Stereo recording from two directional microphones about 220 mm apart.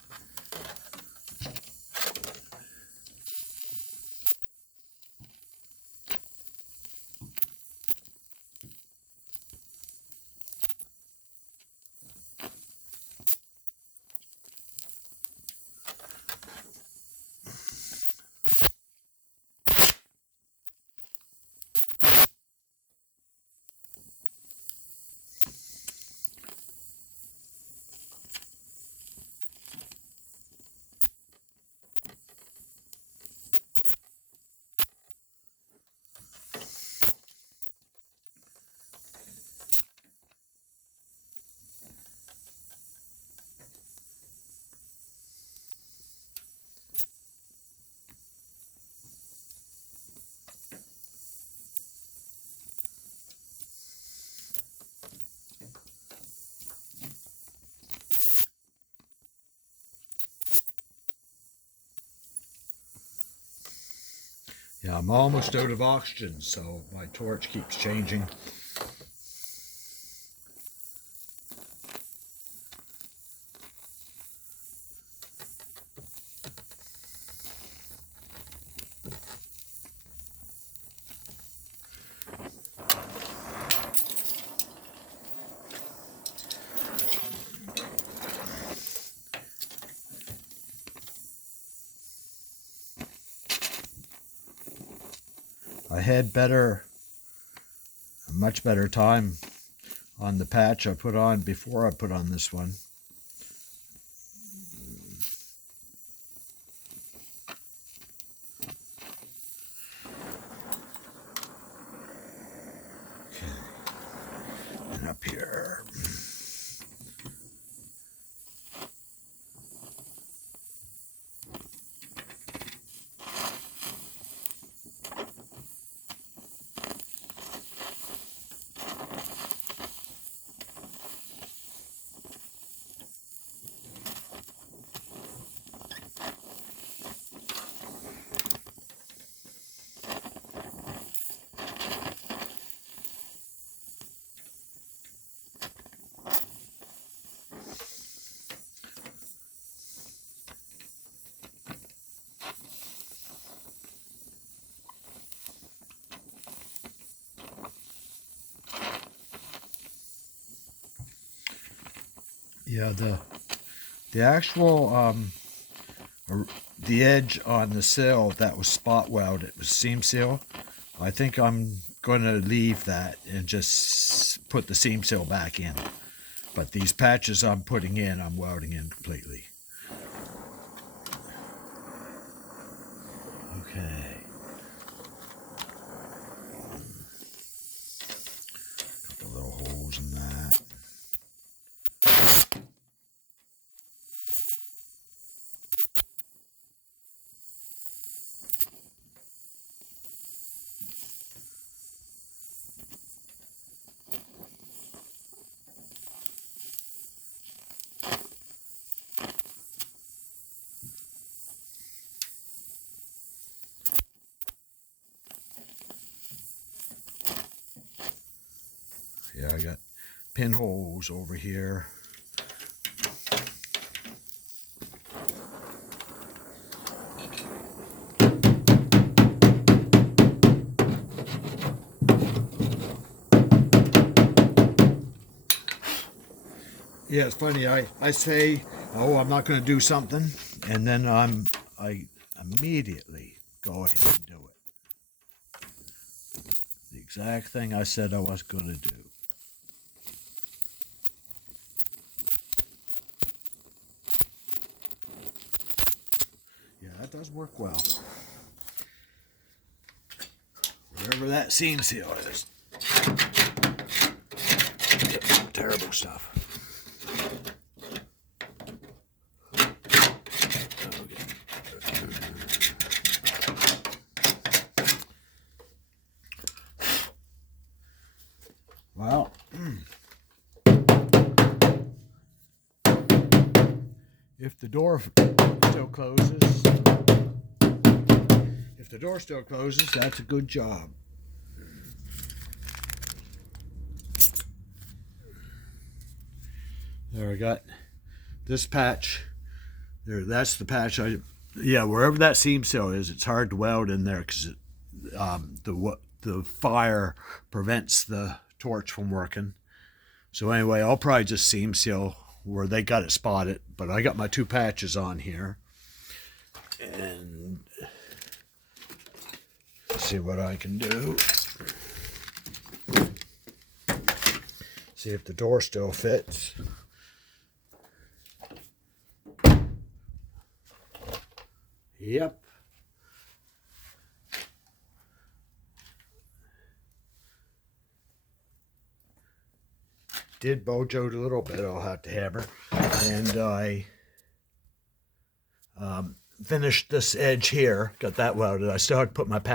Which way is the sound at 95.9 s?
50° left (ahead or behind).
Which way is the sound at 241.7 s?
45° left (ahead or behind).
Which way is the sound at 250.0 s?
25° right (ahead or behind).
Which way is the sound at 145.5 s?
15° right (ahead or behind).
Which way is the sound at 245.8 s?
25° right (ahead or behind).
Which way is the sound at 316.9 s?
20° right (ahead or behind).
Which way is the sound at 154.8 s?
5° right (ahead or behind).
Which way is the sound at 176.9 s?
55° left (ahead or behind).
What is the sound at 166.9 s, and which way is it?
Speech, 55° left (ahead or behind).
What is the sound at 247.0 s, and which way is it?
Speech, 45° left (ahead or behind).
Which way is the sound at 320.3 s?
Centre (ahead or behind).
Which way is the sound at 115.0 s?
55° left (ahead or behind).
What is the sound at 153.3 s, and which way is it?
Snake, centre (ahead or behind).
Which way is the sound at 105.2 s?
5° right (ahead or behind).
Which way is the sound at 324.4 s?
15° right (ahead or behind).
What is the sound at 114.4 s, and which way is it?
Vehicle, 15° right (ahead or behind).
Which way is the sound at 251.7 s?
25° right (ahead or behind).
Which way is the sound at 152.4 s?
Centre (ahead or behind).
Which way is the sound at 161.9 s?
5° right (ahead or behind).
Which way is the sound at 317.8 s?
20° right (ahead or behind).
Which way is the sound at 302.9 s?
10° left (ahead or behind).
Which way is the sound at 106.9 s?
5° right (ahead or behind).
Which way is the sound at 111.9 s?
Centre (ahead or behind).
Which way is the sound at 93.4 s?
Centre (ahead or behind).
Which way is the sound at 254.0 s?
25° right (ahead or behind).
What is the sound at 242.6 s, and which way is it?
Speech, 45° left (ahead or behind).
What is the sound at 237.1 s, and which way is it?
Speech, 50° left (ahead or behind).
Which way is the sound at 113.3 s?
55° left (ahead or behind).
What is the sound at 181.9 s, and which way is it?
Vehicle, centre (ahead or behind).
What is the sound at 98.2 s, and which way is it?
Speech, 45° left (ahead or behind).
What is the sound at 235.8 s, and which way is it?
Dishes, 35° left (ahead or behind).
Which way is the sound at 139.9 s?
15° right (ahead or behind).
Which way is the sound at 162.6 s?
55° left (ahead or behind).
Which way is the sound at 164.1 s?
55° left (ahead or behind).